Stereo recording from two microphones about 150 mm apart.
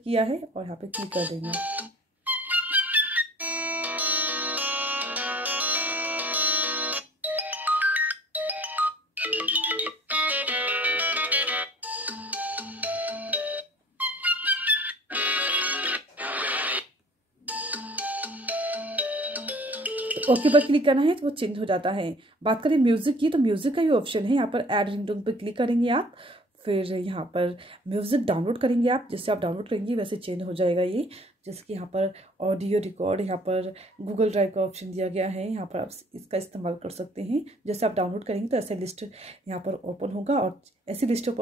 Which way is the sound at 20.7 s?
35° right (ahead or behind).